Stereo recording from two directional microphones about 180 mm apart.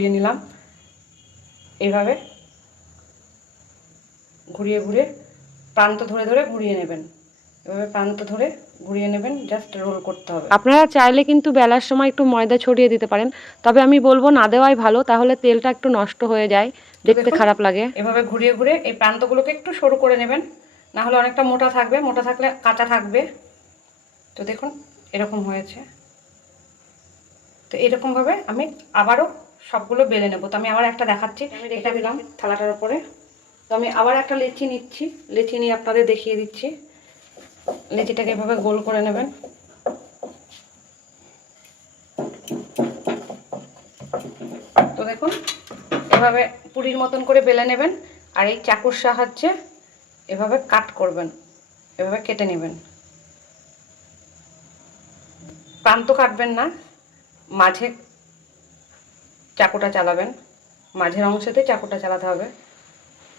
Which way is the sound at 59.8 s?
25° left (ahead or behind).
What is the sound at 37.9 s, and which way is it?
Speech, 30° left (ahead or behind).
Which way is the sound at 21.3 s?
25° left (ahead or behind).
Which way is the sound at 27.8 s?
30° left (ahead or behind).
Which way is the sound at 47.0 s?
25° left (ahead or behind).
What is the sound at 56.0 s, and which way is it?
Speech, 25° left (ahead or behind).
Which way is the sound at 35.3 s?
30° left (ahead or behind).